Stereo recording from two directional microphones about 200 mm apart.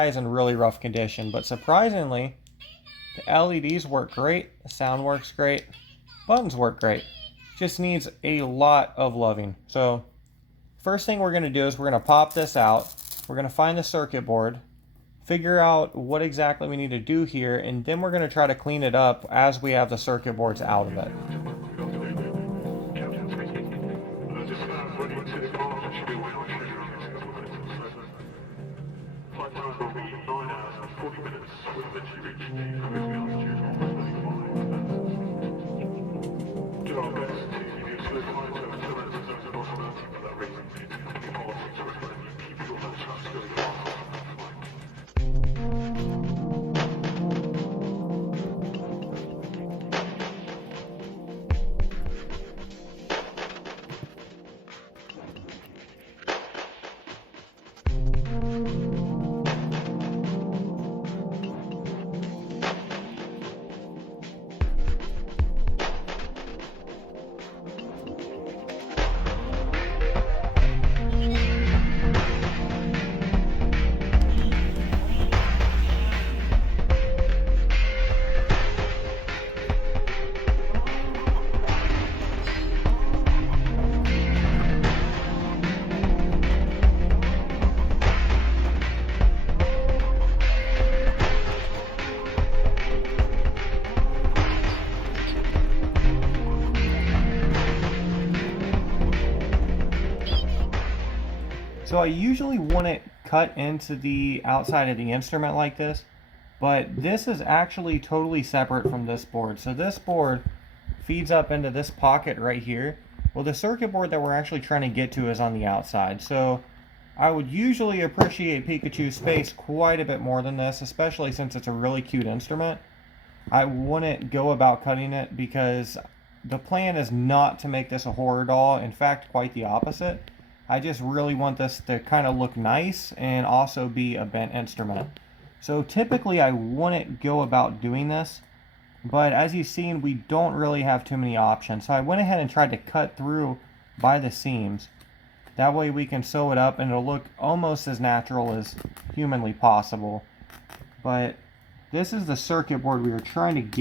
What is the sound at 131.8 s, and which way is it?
Speech, 30° left (ahead or behind).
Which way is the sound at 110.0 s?
25° left (ahead or behind).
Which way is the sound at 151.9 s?
30° left (ahead or behind).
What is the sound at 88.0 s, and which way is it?
Music, centre (ahead or behind).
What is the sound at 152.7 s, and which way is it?
Speech, 20° left (ahead or behind).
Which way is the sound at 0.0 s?
30° left (ahead or behind).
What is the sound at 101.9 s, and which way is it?
Speech, 25° left (ahead or behind).